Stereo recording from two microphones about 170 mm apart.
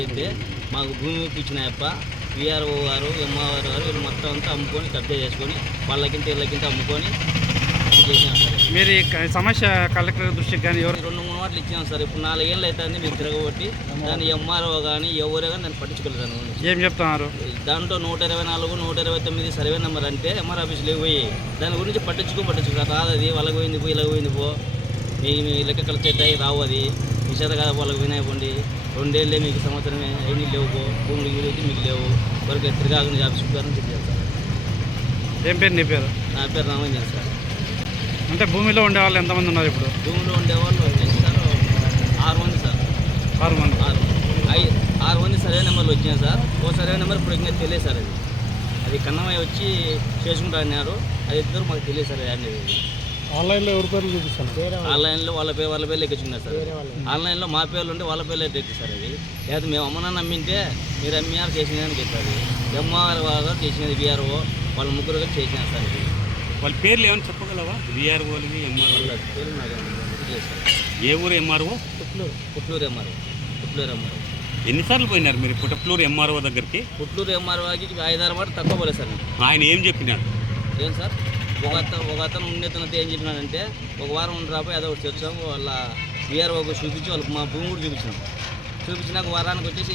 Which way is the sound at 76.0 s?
50° right (ahead or behind).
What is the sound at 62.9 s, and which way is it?
A man's voice, 5° right (ahead or behind).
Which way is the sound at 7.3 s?
45° right (ahead or behind).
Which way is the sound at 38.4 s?
5° right (ahead or behind).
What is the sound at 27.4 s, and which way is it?
A man's voice, 5° right (ahead or behind).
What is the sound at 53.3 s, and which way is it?
Speech, 45° left (ahead or behind).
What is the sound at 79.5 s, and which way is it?
A man's voice, 50° right (ahead or behind).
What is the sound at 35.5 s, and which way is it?
Speech, 5° right (ahead or behind).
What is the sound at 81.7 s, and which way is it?
Speech, centre (ahead or behind).